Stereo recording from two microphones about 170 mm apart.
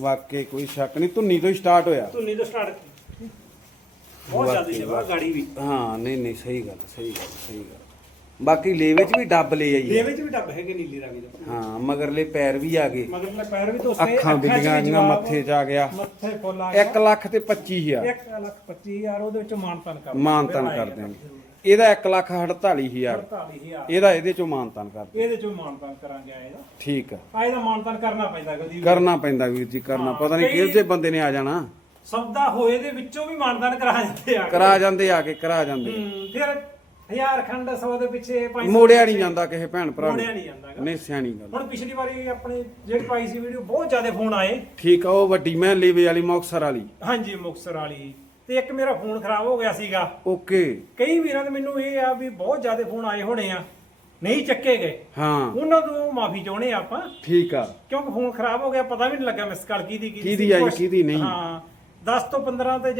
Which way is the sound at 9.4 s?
15° left (ahead or behind).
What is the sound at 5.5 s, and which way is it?
Speech, 10° left (ahead or behind).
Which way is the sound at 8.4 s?
15° left (ahead or behind).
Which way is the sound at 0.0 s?
15° left (ahead or behind).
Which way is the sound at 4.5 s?
50° left (ahead or behind).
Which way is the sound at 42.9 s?
15° left (ahead or behind).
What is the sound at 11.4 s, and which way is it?
Speech, 15° left (ahead or behind).